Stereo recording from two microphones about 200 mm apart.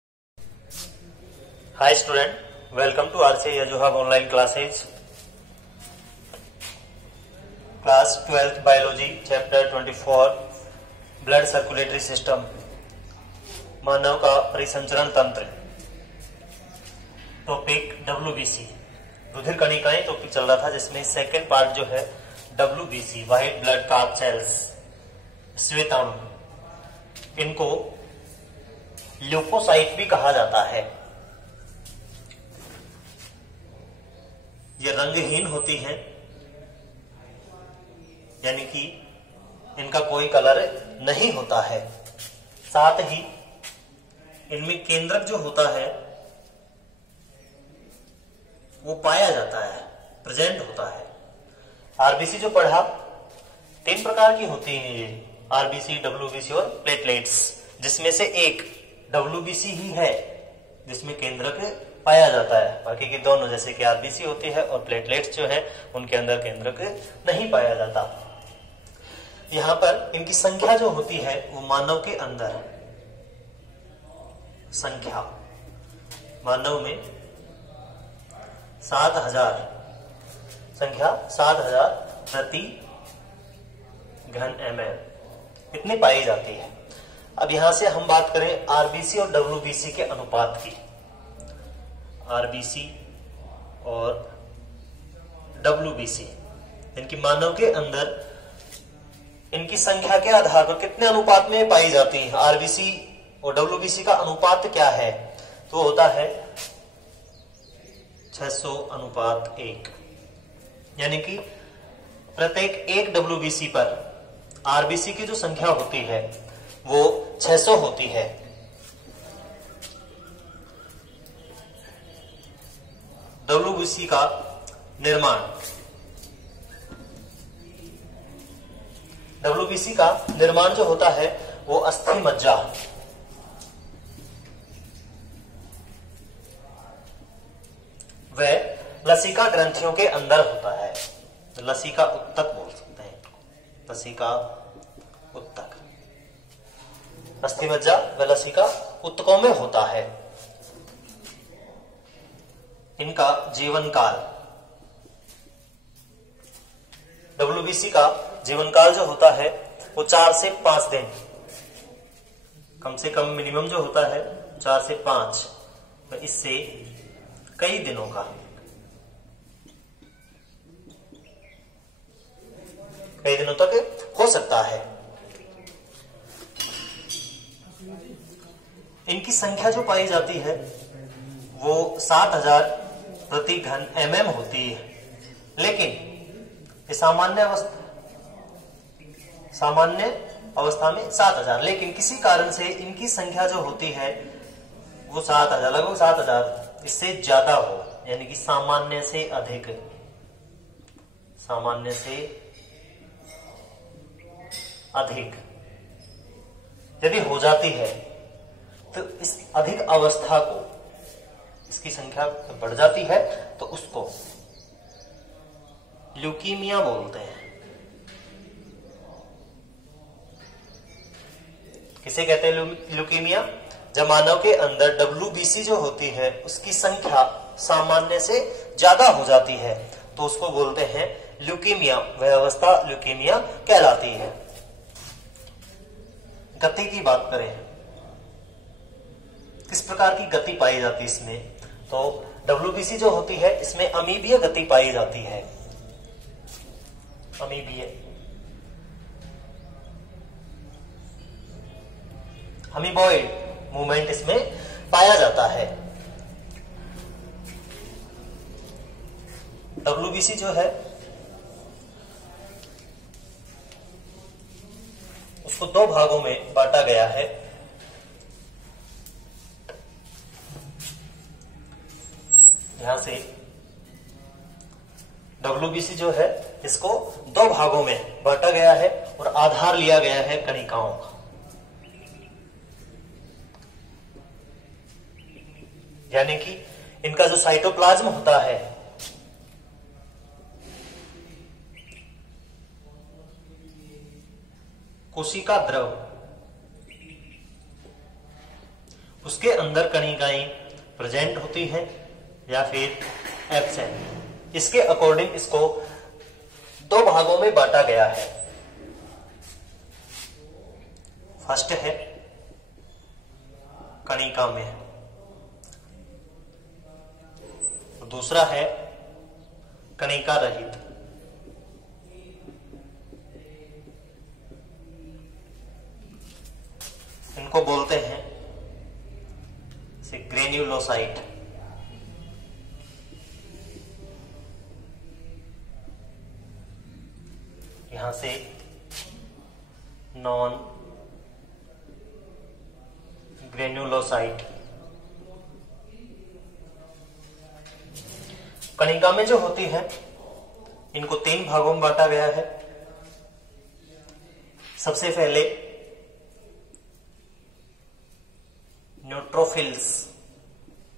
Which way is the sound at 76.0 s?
15° left (ahead or behind).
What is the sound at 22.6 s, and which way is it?
A man's voice, 10° left (ahead or behind).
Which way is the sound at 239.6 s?
15° left (ahead or behind).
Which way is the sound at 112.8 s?
5° left (ahead or behind).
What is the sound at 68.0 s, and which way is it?
A man's voice, 10° left (ahead or behind).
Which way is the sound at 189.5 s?
15° left (ahead or behind).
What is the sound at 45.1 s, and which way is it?
A man's voice, 10° left (ahead or behind).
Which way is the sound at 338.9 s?
Centre (ahead or behind).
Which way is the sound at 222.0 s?
10° left (ahead or behind).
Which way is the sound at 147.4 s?
15° left (ahead or behind).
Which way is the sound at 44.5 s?
15° left (ahead or behind).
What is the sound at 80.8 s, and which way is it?
A man's voice, 15° left (ahead or behind).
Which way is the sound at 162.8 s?
10° left (ahead or behind).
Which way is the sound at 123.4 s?
15° left (ahead or behind).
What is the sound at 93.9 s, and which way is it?
Speech, 5° left (ahead or behind).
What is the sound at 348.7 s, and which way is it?
A man's voice, 10° left (ahead or behind).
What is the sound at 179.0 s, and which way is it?
A man's voice, 15° left (ahead or behind).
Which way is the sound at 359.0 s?
10° left (ahead or behind).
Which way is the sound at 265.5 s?
10° left (ahead or behind).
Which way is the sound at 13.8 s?
15° left (ahead or behind).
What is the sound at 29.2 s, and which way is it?
A man's voice, 5° left (ahead or behind).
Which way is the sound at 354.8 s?
15° left (ahead or behind).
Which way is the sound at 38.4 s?
15° left (ahead or behind).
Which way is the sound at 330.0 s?
15° left (ahead or behind).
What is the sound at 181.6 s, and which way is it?
A man's voice, 15° left (ahead or behind).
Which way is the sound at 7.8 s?
15° left (ahead or behind).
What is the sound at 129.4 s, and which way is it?
A man's voice, 15° left (ahead or behind).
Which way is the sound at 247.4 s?
10° left (ahead or behind).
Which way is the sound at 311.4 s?
15° left (ahead or behind).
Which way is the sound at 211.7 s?
10° left (ahead or behind).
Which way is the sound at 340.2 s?
Centre (ahead or behind).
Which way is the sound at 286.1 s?
Centre (ahead or behind).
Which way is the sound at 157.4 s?
15° left (ahead or behind).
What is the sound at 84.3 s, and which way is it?
A man's voice, 10° left (ahead or behind).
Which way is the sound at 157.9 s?
15° left (ahead or behind).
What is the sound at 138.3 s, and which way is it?
A man's voice, 10° left (ahead or behind).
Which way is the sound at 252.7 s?
10° left (ahead or behind).